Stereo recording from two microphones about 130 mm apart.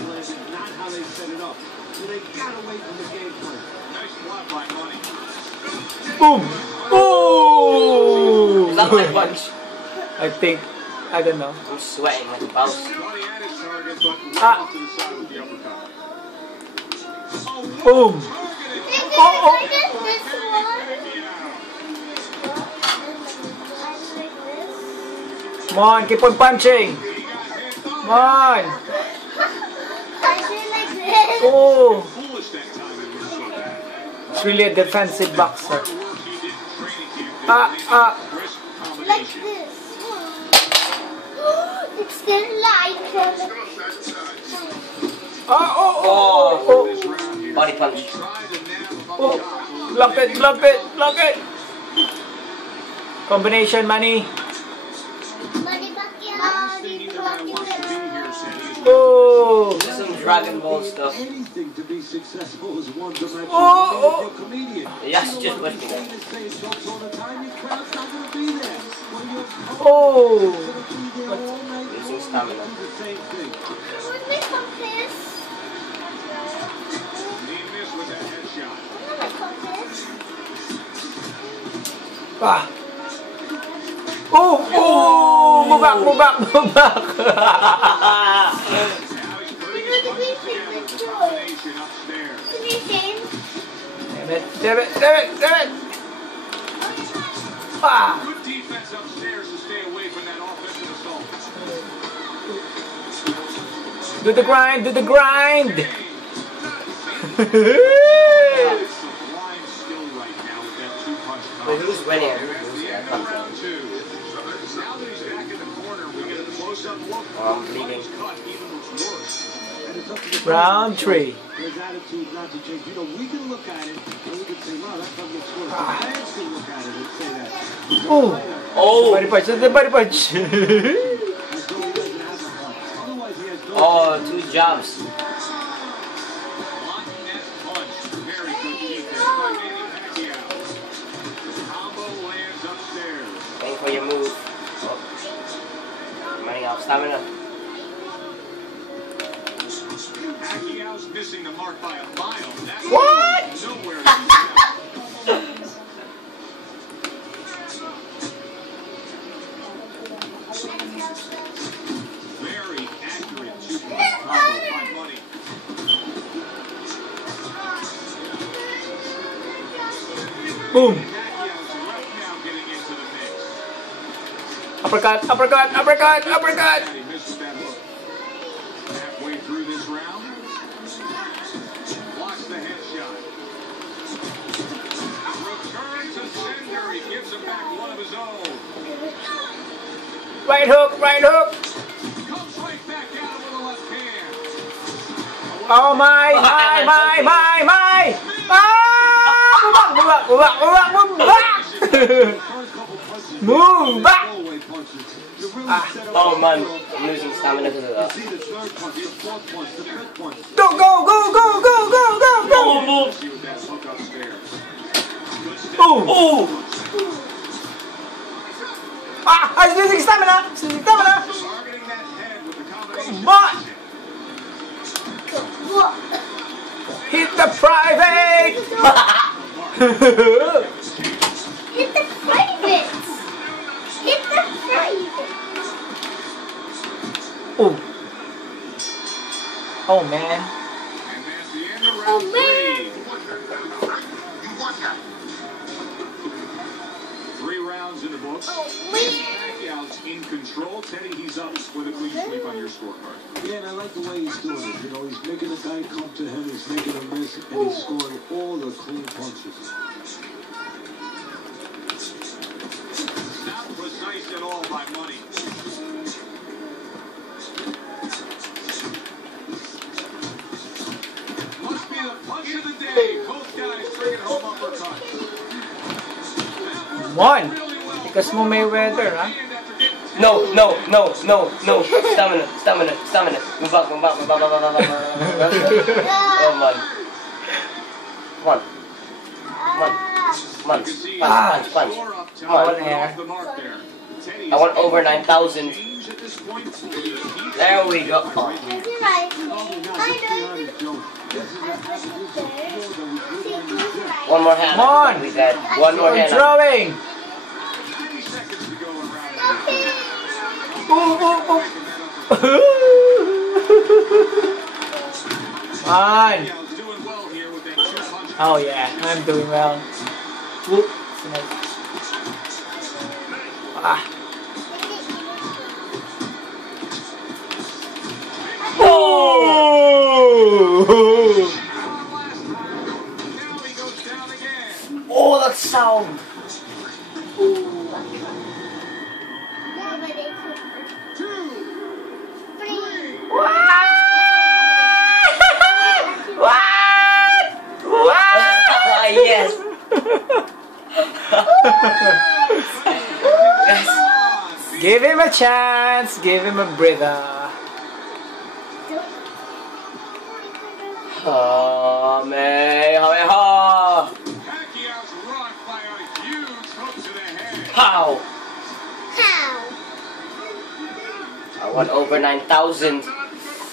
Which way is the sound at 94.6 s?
15° right (ahead or behind).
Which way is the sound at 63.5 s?
Centre (ahead or behind).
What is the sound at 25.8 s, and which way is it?
A man's voice, 15° right (ahead or behind).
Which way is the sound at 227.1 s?
15° right (ahead or behind).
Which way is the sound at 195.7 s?
15° right (ahead or behind).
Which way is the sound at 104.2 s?
15° right (ahead or behind).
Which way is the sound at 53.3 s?
15° right (ahead or behind).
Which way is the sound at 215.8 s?
15° right (ahead or behind).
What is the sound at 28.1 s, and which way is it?
A man's voice, 15° right (ahead or behind).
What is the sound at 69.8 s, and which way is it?
A man's voice, 10° right (ahead or behind).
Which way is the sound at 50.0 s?
15° right (ahead or behind).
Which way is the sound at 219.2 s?
20° right (ahead or behind).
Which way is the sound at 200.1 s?
15° right (ahead or behind).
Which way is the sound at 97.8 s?
15° right (ahead or behind).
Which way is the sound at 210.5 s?
20° right (ahead or behind).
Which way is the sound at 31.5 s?
15° right (ahead or behind).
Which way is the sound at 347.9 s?
15° right (ahead or behind).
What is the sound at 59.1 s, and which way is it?
A man's voice, 15° right (ahead or behind).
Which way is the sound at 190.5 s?
10° right (ahead or behind).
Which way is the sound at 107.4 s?
15° right (ahead or behind).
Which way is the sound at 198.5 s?
10° right (ahead or behind).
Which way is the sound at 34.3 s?
15° right (ahead or behind).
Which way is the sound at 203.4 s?
20° right (ahead or behind).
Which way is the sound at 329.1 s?
20° right (ahead or behind).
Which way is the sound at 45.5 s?
15° right (ahead or behind).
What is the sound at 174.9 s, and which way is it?
Speech, 15° right (ahead or behind).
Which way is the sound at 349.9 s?
15° right (ahead or behind).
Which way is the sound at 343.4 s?
15° right (ahead or behind).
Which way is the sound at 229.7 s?
15° right (ahead or behind).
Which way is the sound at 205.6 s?
15° right (ahead or behind).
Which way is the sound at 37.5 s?
15° right (ahead or behind).